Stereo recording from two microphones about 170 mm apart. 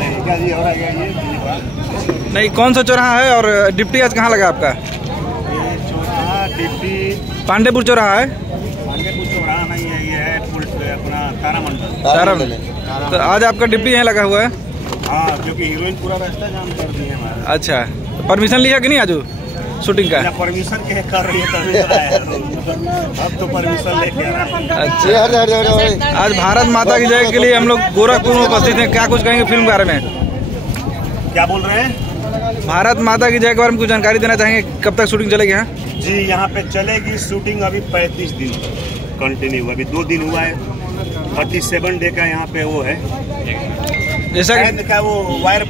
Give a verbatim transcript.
नहीं, कौन सा चौराहा है और डिप्टी आज कहाँ लगा आपका? ये चौराहा डिप्टी पांडेपुर चौराहा है। पांडेपुर चौराहा नहीं है, ये है अपना तारामंडल। तारामंडल। तो आज आपका डिप्टी यहाँ लगा हुआ है? हाँ, क्योंकि हीरोइन पूरा रास्ता जाम कर दिए हमारा। अच्छा, तो परमिशन लिया कि नहीं आज शूटिंग का? परमिशन के कर रही है अब तो परमिशन लेके आ रहा है। अच्छा, आज भारत माता की जय के लिए हम लोग गोरखपुर में उपस्थित हैं। क्या कुछ कहेंगे फिल्म के बारे में? क्या बोल रहे हैं? भारत माता की जय के बारे में कुछ जानकारी देना चाहेंगे? कब तक शूटिंग चलेगी यहाँ? जी, यहाँ पे चलेगी शूटिंग अभी पैंतीस दिन कंटिन्यू। अभी दो दिन हुआ है, थर्टी सेवन डे का यहाँ पे वो है, जैसा कि वो वायर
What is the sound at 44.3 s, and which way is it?
Speech, 5° left (ahead or behind).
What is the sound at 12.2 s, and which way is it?
A man's voice, 5° left (ahead or behind).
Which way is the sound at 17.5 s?
10° left (ahead or behind).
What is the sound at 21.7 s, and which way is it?
Speech, 30° left (ahead or behind).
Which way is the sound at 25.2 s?
25° left (ahead or behind).